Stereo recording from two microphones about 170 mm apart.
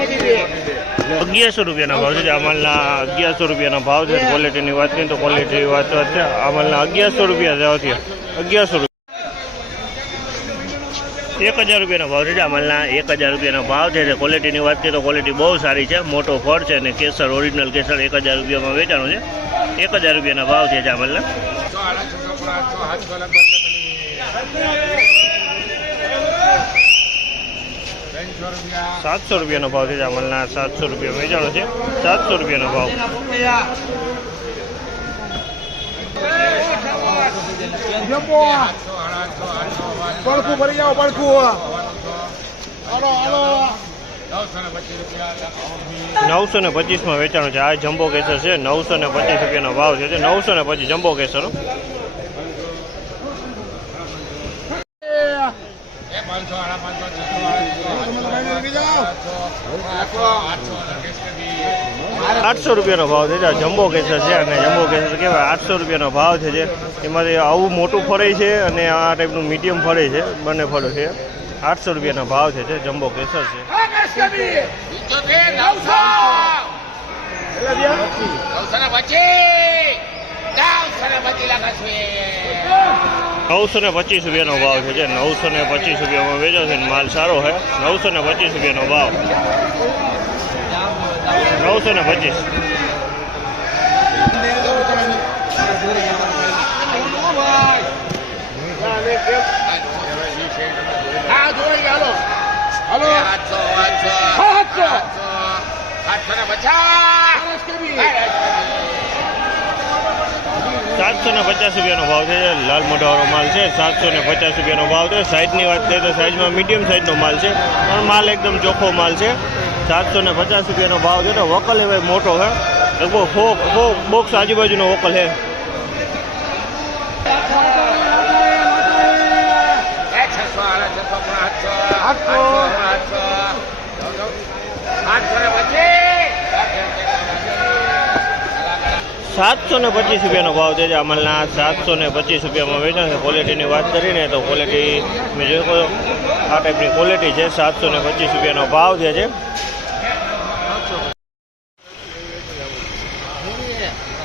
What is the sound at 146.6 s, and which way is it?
Speech, centre (ahead or behind).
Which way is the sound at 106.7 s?
15° right (ahead or behind).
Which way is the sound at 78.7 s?
25° right (ahead or behind).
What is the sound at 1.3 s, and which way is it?
A man's voice, centre (ahead or behind).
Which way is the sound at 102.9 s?
15° right (ahead or behind).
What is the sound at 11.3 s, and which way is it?
Speech, 5° right (ahead or behind).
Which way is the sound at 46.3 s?
5° right (ahead or behind).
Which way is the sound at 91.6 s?
5° right (ahead or behind).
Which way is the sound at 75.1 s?
25° right (ahead or behind).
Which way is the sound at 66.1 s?
15° right (ahead or behind).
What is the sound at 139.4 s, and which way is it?
Speech, 5° right (ahead or behind).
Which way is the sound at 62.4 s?
Centre (ahead or behind).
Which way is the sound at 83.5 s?
Centre (ahead or behind).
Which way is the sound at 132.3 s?
15° right (ahead or behind).